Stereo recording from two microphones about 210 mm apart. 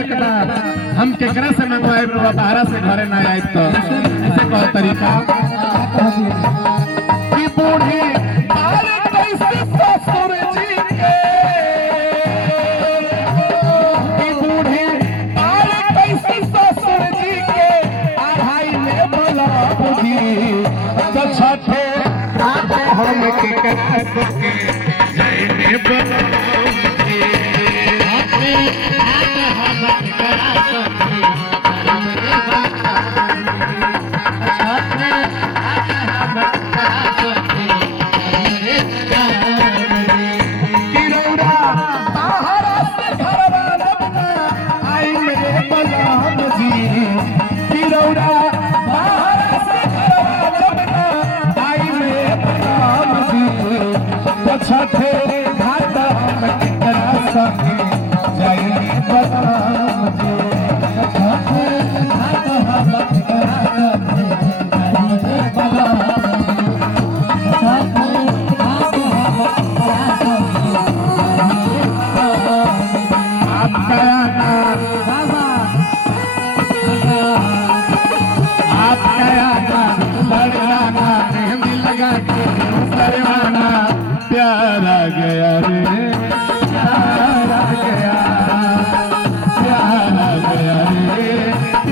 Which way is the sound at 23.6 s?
50° right (ahead or behind).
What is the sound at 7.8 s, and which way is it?
Music, 25° left (ahead or behind).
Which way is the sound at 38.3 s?
45° right (ahead or behind).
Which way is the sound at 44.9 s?
15° left (ahead or behind).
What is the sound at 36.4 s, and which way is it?
Music, 15° right (ahead or behind).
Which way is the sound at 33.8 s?
5° right (ahead or behind).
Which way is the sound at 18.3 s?
30° left (ahead or behind).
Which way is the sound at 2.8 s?
30° left (ahead or behind).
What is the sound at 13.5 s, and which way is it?
Music, 25° left (ahead or behind).